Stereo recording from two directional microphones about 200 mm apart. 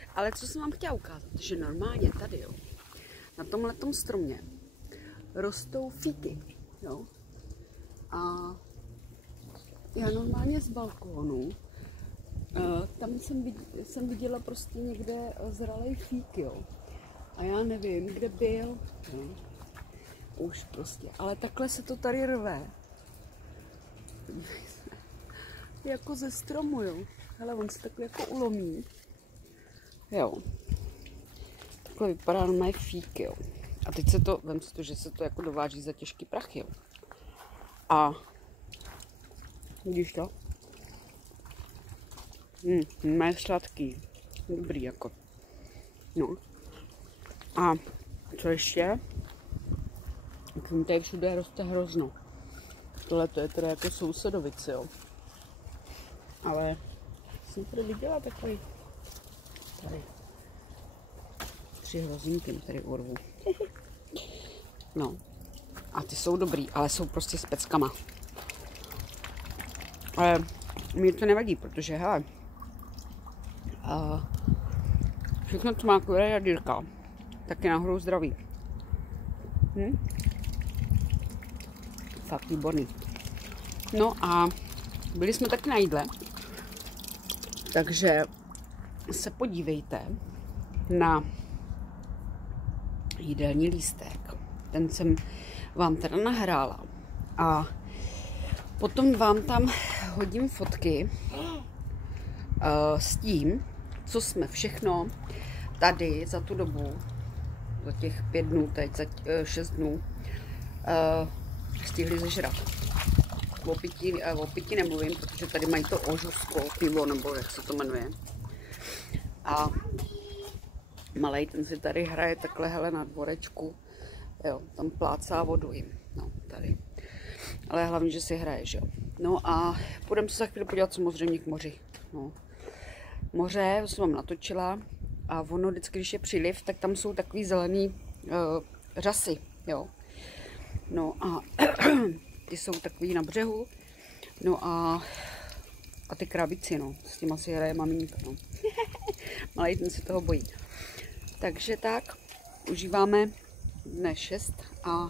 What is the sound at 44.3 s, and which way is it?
Speech, 5° left (ahead or behind).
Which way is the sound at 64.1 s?
25° left (ahead or behind).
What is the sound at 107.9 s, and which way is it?
Speech, 10° left (ahead or behind).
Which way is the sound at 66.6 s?
Centre (ahead or behind).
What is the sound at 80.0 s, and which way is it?
Drip, 50° right (ahead or behind).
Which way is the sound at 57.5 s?
35° left (ahead or behind).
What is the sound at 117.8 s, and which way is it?
Speech, centre (ahead or behind).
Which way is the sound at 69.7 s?
5° right (ahead or behind).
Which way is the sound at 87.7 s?
20° right (ahead or behind).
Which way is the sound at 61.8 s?
35° left (ahead or behind).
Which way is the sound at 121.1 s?
5° right (ahead or behind).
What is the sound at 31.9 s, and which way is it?
Speech, 5° left (ahead or behind).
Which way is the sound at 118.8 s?
Centre (ahead or behind).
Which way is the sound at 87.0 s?
40° right (ahead or behind).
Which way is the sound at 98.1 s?
10° left (ahead or behind).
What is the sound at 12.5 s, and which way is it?
Speech, 30° left (ahead or behind).